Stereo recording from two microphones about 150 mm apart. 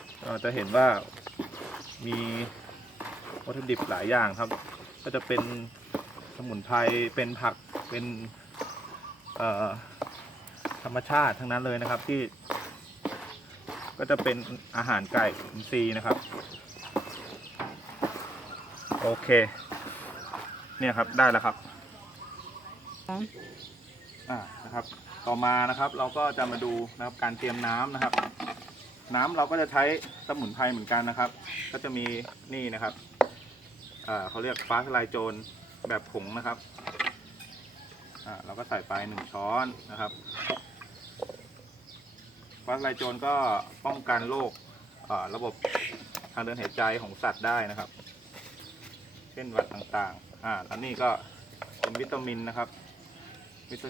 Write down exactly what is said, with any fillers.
เราจะเห็นว่ามีวัตถุดิบหลายอย่างครับก็จะเป็นสมุนไพรเป็นผักเป็นธรรมชาติทั้งนั้นเลยนะครับที่ก็จะเป็นอาหารไก่อินทรีย์นะครับโอเคเนี่ยครับได้แล้วครับอ่านะครับต่อมานะครับเราก็จะมาดูนะครับการเตรียมน้ำนะครับน้ำเราก็จะใช้สมุนไพรเหมือนกันนะครับก็จะมีนี่นะครับอ่าเขาเรียกฟ้าทลายโจรแบบผงนะครับอ่าเราก็ใส่ไปหนึ่งช้อนนะครับฟ้าทลายโจรก็ป้องกันโรคอ่าระบบทางเดินหายใจของสัตว์ได้นะครับเช่นหวัดต่างๆอ่าแล้วนี่ก็เป็นวิตามินนะครับวิตา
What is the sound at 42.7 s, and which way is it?
Speech, 15° left (ahead or behind).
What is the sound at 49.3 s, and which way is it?
Speech, 5° left (ahead or behind).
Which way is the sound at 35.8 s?
Centre (ahead or behind).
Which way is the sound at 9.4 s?
10° left (ahead or behind).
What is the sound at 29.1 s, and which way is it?
Speech, 25° left (ahead or behind).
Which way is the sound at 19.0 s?
10° left (ahead or behind).